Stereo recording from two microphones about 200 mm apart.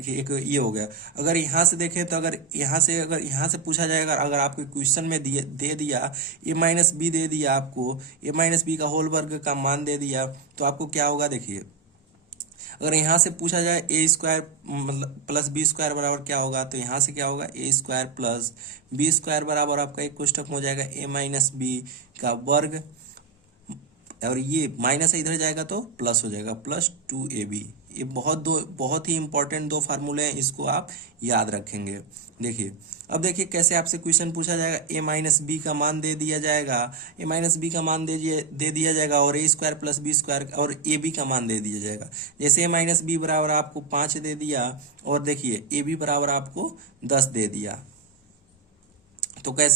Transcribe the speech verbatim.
एक ये हो गया। अगर यहाँ से देखें तो अगर यहाँ से अगर यहाँ से पूछा जाएगा, अगर आपको क्वेश्चन में दिए दे दिया ए माइनस बी दे दिया, आपको ए माइनस बी का होल वर्ग का मान दे दिया, तो आपको क्या होगा देखिए। अगर यहाँ से पूछा जाए ए स्क्वायर मतलब प्लस बी स्क्वायर बराबर क्या होगा, तो यहाँ से क्या होगा ए स्क्वायर प्लस बी स्क्वायर बराबर आपका एक कोष्टक हो जाएगा ए माइनस बी का वर्ग, और ये माइनस इधर जाएगा तो प्लस हो जाएगा प्लस टू ए बी। ये बहुत दो बहुत ही इंपॉर्टेंट दो फार्मूले हैं, इसको आप याद रखेंगे। देखिए अब देखिए कैसे आपसे क्वेश्चन पूछा जाएगा, ए माइनस बी का मान दे दिया जाएगा, ए माइनस बी का मान दे दे दिया जाएगा और ए स्क्वायर प्लस बी स्क्वायर और ए बी का मान दे दिया जाएगा। जैसे ए माइनस बी बराबर आपको पाँच दे दिया और देखिए ए बी बराबर आपको दस दे दिया, तो कैसे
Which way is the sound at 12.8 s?
45° right (ahead or behind).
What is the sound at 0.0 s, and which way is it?
Speech, 45° right (ahead or behind).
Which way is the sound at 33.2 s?
45° right (ahead or behind).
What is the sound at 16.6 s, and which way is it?
Speech, 45° right (ahead or behind).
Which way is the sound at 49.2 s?
45° right (ahead or behind).